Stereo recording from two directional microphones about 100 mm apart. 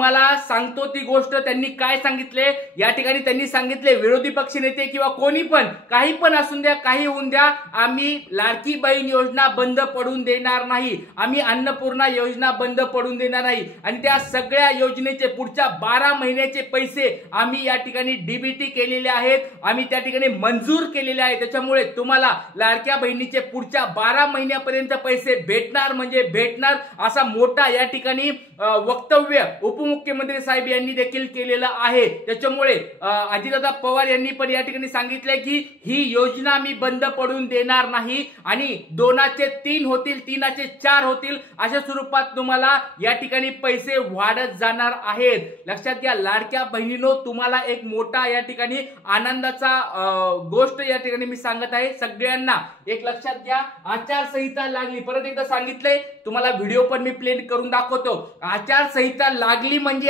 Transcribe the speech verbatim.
मला सांगतो ती गोष्ट त्यांनी काय सांगितले या ठिकाणी त्यांनी सांगितले विरोधी पक्ष नेते किंवा कोणी पण काही पण असून द्या काही होऊन द्या आम्ही लाडकी बहीण योजना बंद पडून देणार नाही आम्ही अन्नपूर्णा योजना बंद पडून देणार नाही आणि त्या सगळ्या योजनेचे पुढच्या बारा महिन्याचे पैसे आम्ही या ठिकाणी डीबीटी केलेले आहेत आम्ही त्या ठिकाणी मंजूर केलेले आहेत त्याच्यामुळे तुम्हाला लाडक्या बहिणीचे पुढच्या बारा महिन्यापर्यंत पैसे भेटणार म्हणजे भेटणार असा मोठा या ठिकाणी वक्तव्य उपमुख्यमंत्री साहेब यांनी देखील केलेलं आहे त्याच्यामुळे अजितदादा पवार यांनी पण या ठिकाणी सांगितलंय की ही योजना मी बंद पडून देणार नाही आणि दोनाचे तीन होतील तीनाचे चार होतील अशा स्वरूपात तुम्हाला या ठिकाणी पैसे वाढत जाणार आहेत लक्षात घ्या लाडक्या बहिणींनो तुम्हाला एक मोठा या ठिकाणी आनंदाचा गोष्ट या ठिकाणी मी सांगत आहे सगळ्यांना एक लक्षात घ्या आचारसंहिता लागली परत एकदा सांगितलंय तुम्हाला व्हिडिओ पण मी प्ले करून दाखवतो आचारसंहिता लागली म्हणजे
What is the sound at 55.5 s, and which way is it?
Speech, 25° left (ahead or behind).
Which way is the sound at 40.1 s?
20° left (ahead or behind).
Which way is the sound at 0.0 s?
20° left (ahead or behind).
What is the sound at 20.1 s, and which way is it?
A man's voice, 20° left (ahead or behind).